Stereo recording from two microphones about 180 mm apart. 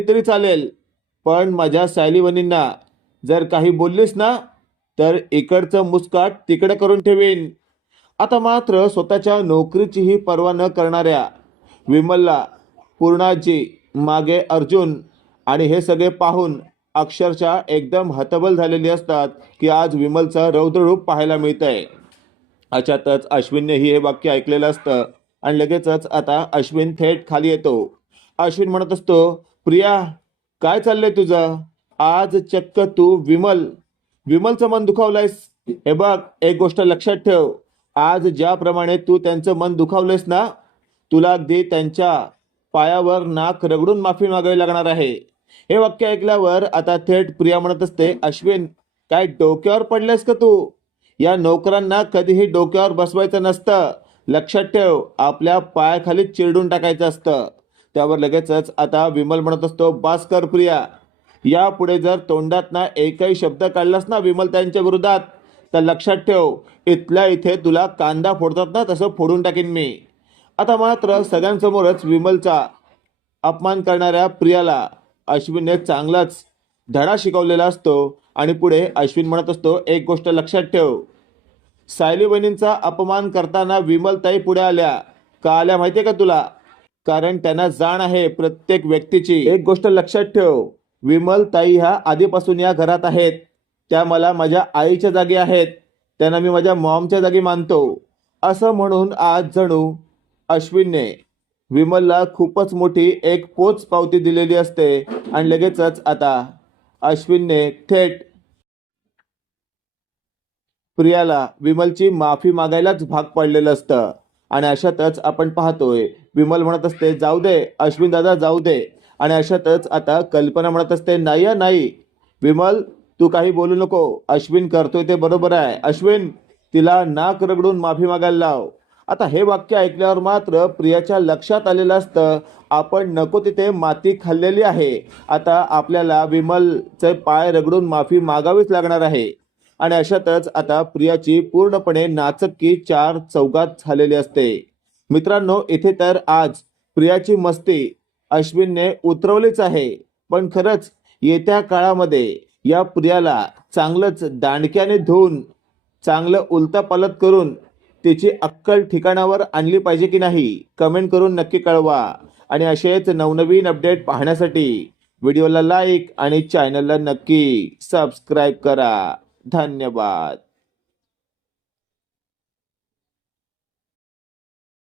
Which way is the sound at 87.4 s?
30° right (ahead or behind).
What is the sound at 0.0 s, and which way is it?
Speech, 30° right (ahead or behind).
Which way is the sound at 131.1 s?
20° right (ahead or behind).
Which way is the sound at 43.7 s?
30° right (ahead or behind).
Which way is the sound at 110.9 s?
20° right (ahead or behind).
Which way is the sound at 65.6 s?
30° right (ahead or behind).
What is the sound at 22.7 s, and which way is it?
A man's voice, 30° right (ahead or behind).